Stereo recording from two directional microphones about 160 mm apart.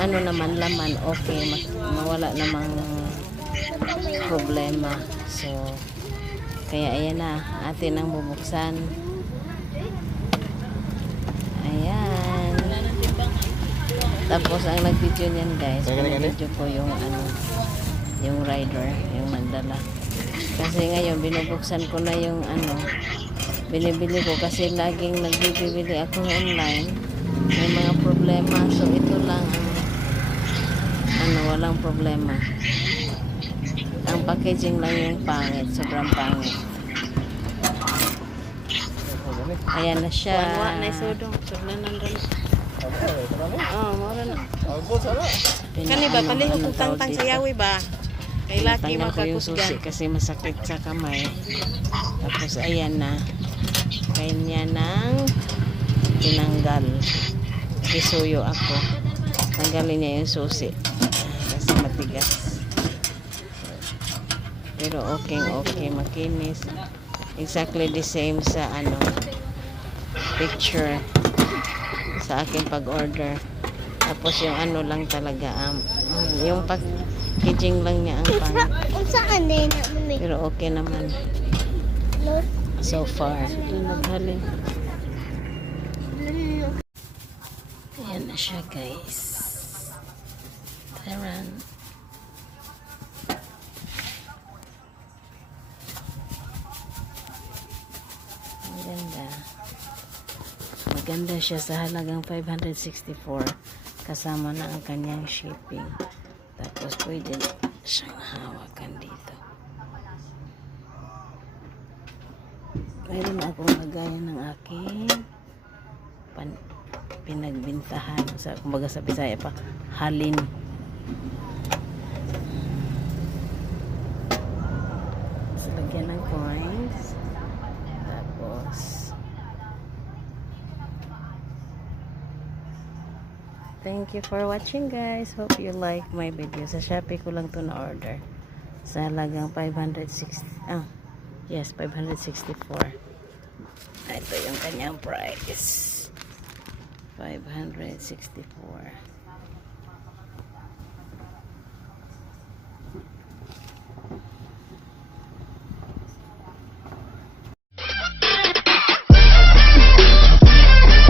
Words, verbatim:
ano naman laman, okay, mawala namang problema. So kaya ayan na, atin ang bubuksan. Ayan. Tapos ang nag-video niyan guys, nag-video ko yung ano, yung rider, yung mandala. Kasi ngayon binubuksan ko na yung ano, binibili ko kasi laging nagbibili ako online. May mga problema, so ito lang ang ano, walang problema. Ang packaging lang yung pangit, sobrang pangit. Ayan na siya. Wan-wan na isodong, sobrang nandun. Oh, mura na. Kani ba, palihog utang-tang sayawi ba? Kay laki makakusgan. Kasi masakit sa kamay. Tapos ayan na. Kanya nang tinanggal. Isuyo ako. Tanggalin niya yung susi. Kasi matigas. Pero okay, okay, makinis. Exactly the same sa ano, picture sa akin pag-order. Tapos yung ano lang talaga, um, yung packaging lang niya ang pangit. Pero okay naman. So far. Naghalin. Ayan na siya guys. Taran. Maganda. Maganda siya sa halagang five hundred sixty-four. Kasama na ang kanyang shipping. Tapos pwede siyang hawakan dito. Mayroon na akong lagayan ng aking pan pinagbintahan. Sa, kumbaga sa Bisaya pa, halin. So, lagyan ng coins. Tapos, thank you for watching guys. Hope you like my video. Sa Shopee ko lang to na order. Sa halagang five hundred sixty. Ah, yes, five hundred sixty-four. Ito yung kanyang price. five hundred sixty-four.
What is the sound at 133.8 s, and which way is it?
Speech, 15° left (ahead or behind).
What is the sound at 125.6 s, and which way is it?
Vehicle, 15° left (ahead or behind).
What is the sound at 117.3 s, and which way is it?
Speech, 5° left (ahead or behind).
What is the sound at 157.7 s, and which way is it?
Music, centre (ahead or behind).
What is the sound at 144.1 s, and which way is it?
Speech, 10° right (ahead or behind).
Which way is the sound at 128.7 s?
15° left (ahead or behind).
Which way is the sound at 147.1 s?
5° left (ahead or behind).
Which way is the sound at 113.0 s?
15° left (ahead or behind).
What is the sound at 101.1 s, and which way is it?
Speech, 5° left (ahead or behind).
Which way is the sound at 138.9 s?
15° left (ahead or behind).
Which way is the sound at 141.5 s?
10° left (ahead or behind).